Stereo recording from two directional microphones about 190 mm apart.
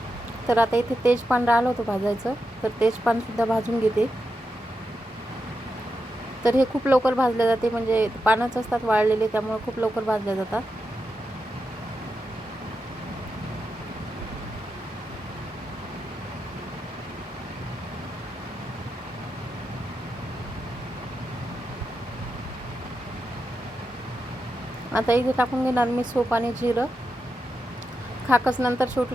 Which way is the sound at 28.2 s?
10° right (ahead or behind).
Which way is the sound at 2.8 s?
Centre (ahead or behind).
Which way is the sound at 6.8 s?
10° right (ahead or behind).